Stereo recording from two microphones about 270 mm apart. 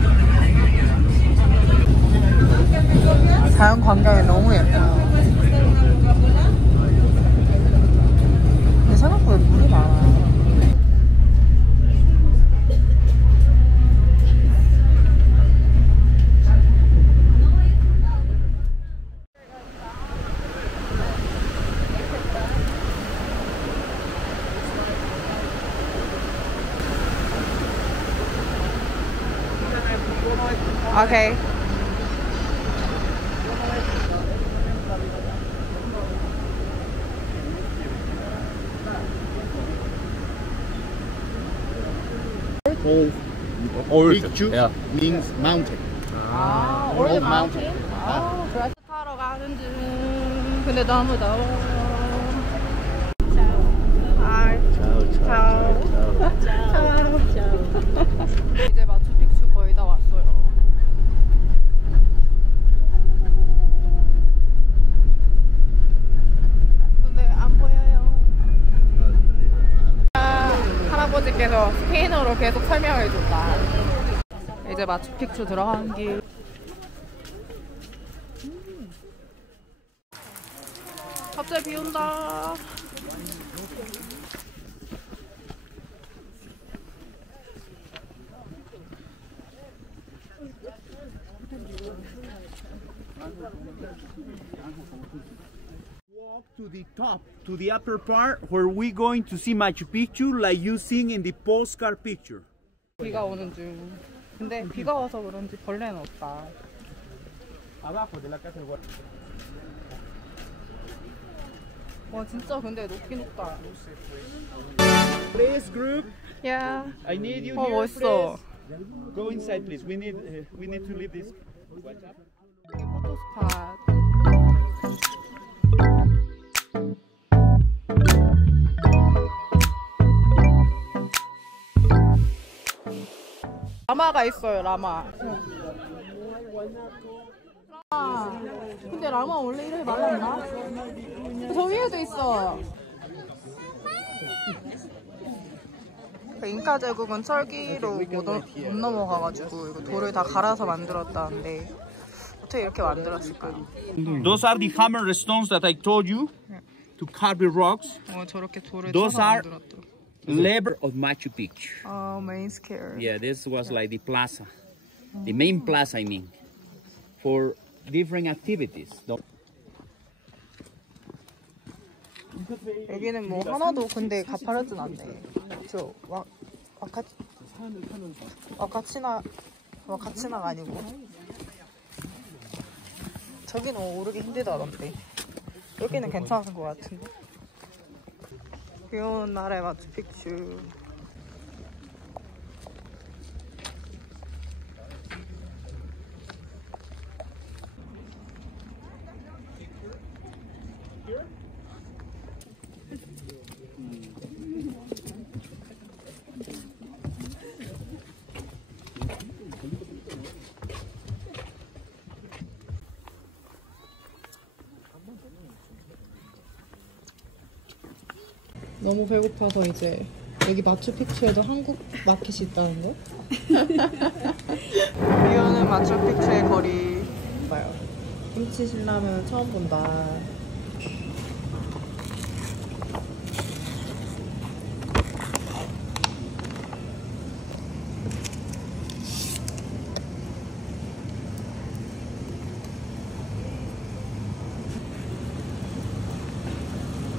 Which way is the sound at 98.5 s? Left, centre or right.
Centre.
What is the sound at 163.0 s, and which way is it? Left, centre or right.
A man's voice, right.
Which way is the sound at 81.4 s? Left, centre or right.
Centre.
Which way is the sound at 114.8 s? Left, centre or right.
Centre.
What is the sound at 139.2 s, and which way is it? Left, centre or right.
Speech, left.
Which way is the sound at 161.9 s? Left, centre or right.
Centre.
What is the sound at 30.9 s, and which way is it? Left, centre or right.
Speech, centre.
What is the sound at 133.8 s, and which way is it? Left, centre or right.
Speech, centre.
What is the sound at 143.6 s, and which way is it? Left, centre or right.
Children playing, centre.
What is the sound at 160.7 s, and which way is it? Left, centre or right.
A man's voice, right.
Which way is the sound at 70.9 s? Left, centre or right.
Centre.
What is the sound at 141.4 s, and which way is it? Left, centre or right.
Speech, left.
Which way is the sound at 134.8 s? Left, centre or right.
Centre.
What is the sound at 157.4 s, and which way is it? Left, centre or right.
Speech, centre.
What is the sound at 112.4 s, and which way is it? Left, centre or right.
Speech, centre.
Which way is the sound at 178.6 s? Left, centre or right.
Centre.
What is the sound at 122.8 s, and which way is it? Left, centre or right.
Music, centre.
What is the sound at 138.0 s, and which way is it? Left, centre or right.
Speech, centre.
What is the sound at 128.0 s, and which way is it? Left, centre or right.
Music, centre.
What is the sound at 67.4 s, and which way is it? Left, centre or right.
Vehicle, centre.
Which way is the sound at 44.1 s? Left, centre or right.
Centre.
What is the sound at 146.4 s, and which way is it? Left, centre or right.
Speech, centre.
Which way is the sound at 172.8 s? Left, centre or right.
Centre.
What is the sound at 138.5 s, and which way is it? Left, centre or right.
Speech, centre.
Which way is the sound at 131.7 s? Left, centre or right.
Centre.